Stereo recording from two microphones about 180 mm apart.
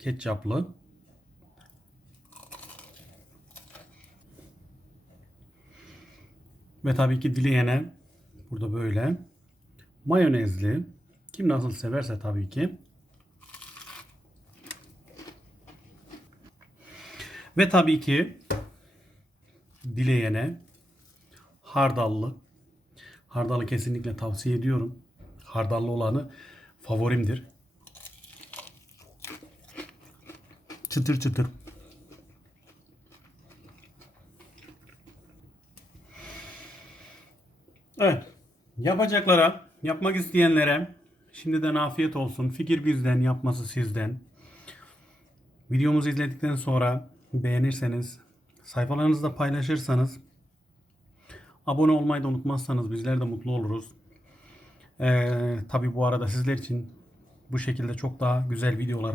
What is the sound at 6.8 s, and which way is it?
Speech, 5° left (ahead or behind).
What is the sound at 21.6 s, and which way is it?
Speech, centre (ahead or behind).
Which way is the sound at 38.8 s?
20° left (ahead or behind).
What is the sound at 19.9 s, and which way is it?
Speech, centre (ahead or behind).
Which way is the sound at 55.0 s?
5° left (ahead or behind).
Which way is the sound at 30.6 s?
20° left (ahead or behind).